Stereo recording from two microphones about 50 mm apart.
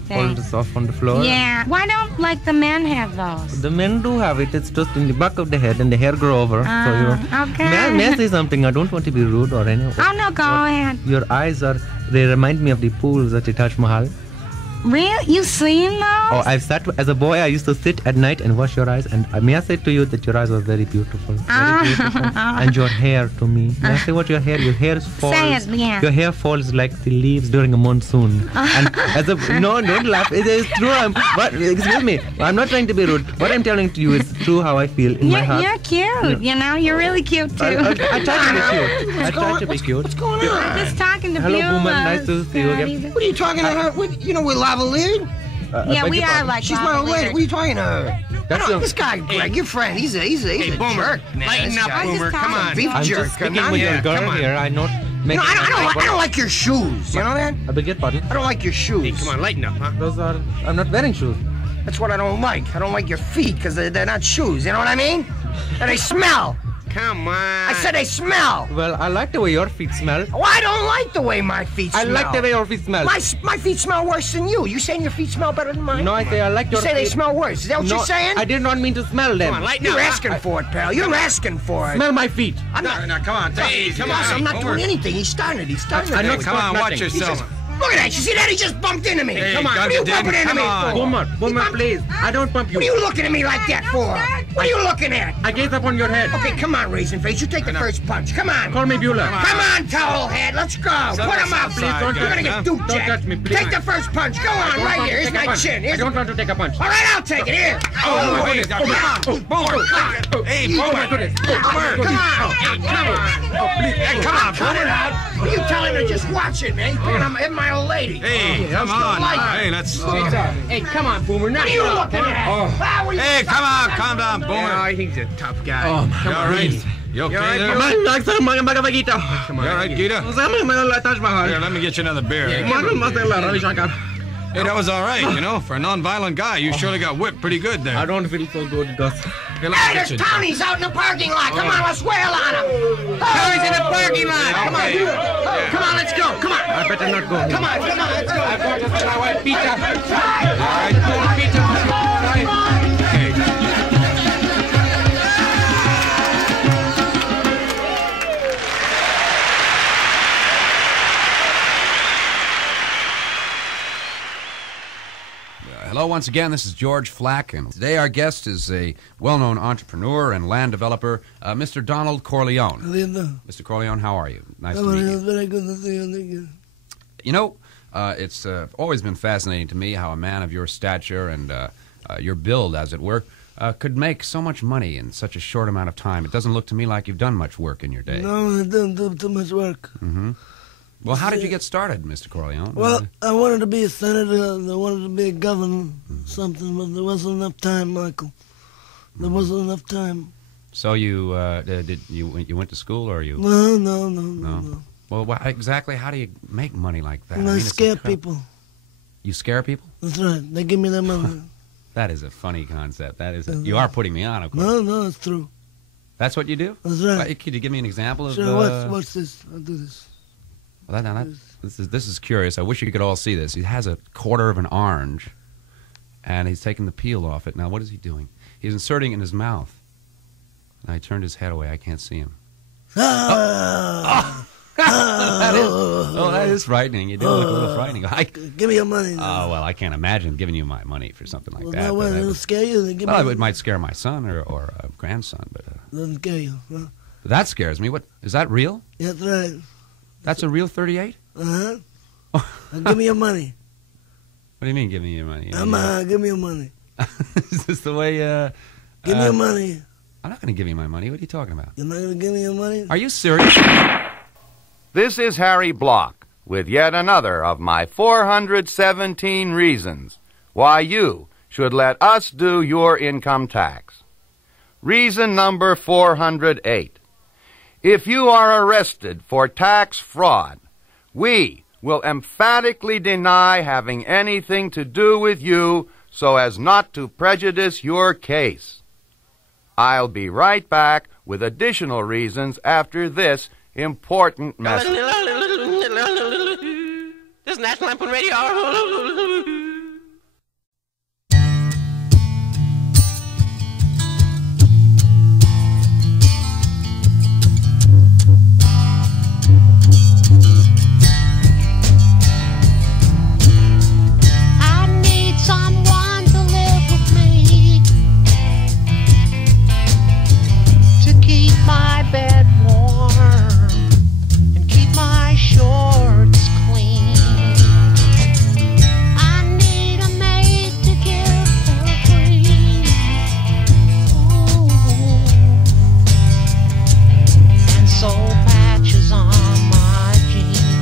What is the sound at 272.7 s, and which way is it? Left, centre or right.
Speech, left.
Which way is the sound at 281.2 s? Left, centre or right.
Centre.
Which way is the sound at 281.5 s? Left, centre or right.
Left.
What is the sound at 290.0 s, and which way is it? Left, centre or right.
Speech, left.